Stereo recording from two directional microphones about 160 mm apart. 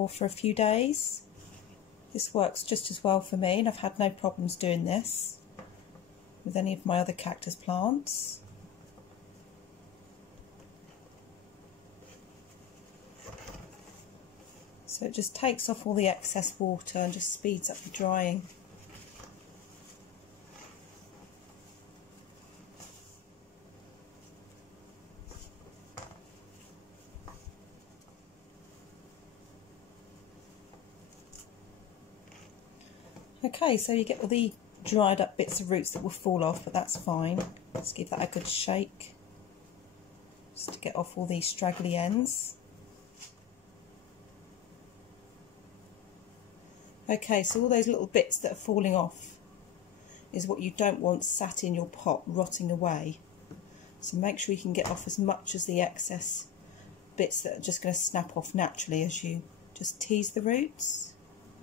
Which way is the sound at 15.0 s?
40° left (ahead or behind).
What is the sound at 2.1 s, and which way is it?
Speech, 35° left (ahead or behind).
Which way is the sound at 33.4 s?
35° left (ahead or behind).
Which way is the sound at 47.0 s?
50° left (ahead or behind).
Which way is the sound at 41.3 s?
35° left (ahead or behind).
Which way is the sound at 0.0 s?
40° left (ahead or behind).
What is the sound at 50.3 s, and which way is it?
Speech, 55° left (ahead or behind).